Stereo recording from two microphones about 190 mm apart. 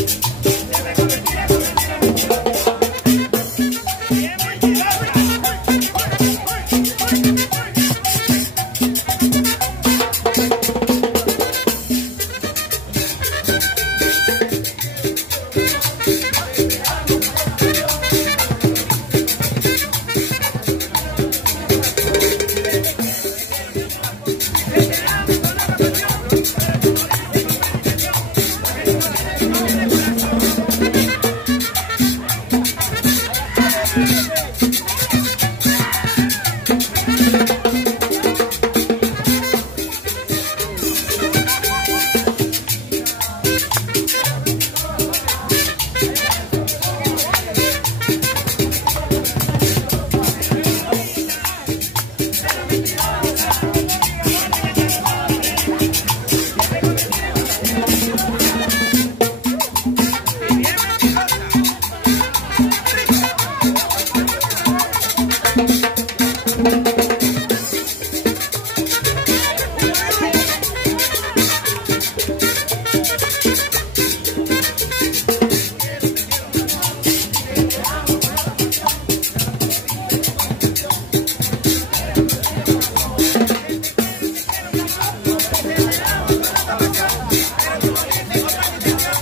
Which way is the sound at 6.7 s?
45° left (ahead or behind).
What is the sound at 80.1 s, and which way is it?
Music, 55° left (ahead or behind).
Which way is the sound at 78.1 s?
45° left (ahead or behind).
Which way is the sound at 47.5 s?
60° left (ahead or behind).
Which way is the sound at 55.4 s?
40° left (ahead or behind).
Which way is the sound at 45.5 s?
55° left (ahead or behind).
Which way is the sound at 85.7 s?
65° left (ahead or behind).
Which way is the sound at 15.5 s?
60° left (ahead or behind).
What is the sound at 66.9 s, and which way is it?
Music, 60° left (ahead or behind).